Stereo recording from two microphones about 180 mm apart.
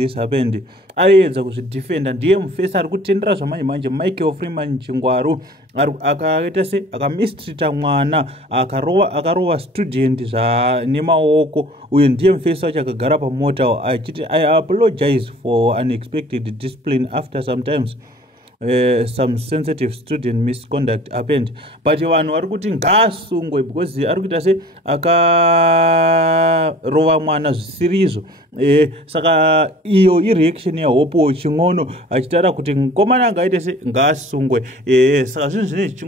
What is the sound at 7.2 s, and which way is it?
Speech, 30° right (ahead or behind).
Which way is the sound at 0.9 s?
65° right (ahead or behind).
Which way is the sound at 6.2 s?
75° right (ahead or behind).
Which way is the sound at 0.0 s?
30° right (ahead or behind).